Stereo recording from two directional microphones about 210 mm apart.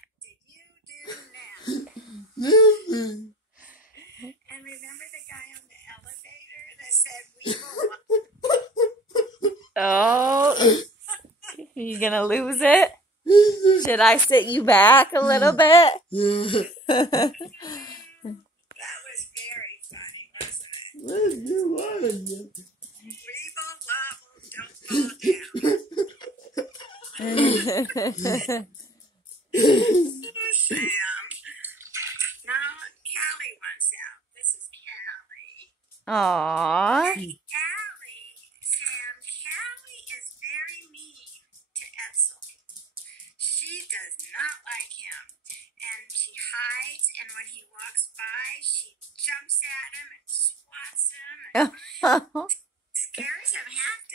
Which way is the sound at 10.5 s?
20° left (ahead or behind).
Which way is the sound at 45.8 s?
10° left (ahead or behind).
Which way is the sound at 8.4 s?
20° left (ahead or behind).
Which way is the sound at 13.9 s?
5° left (ahead or behind).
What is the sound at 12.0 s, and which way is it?
A woman's voice, 10° left (ahead or behind).